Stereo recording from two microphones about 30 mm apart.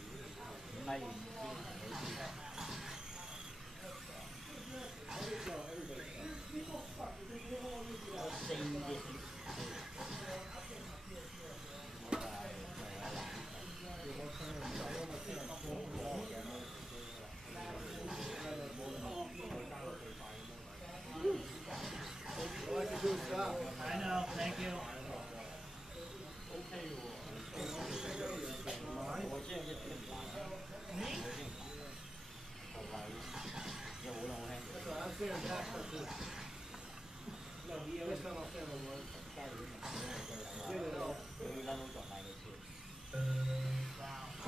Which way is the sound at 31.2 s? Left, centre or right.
Centre.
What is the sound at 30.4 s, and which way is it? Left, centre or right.
Vehicle, centre.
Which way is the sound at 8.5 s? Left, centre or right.
Centre.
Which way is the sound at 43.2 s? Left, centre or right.
Centre.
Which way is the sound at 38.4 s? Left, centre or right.
Centre.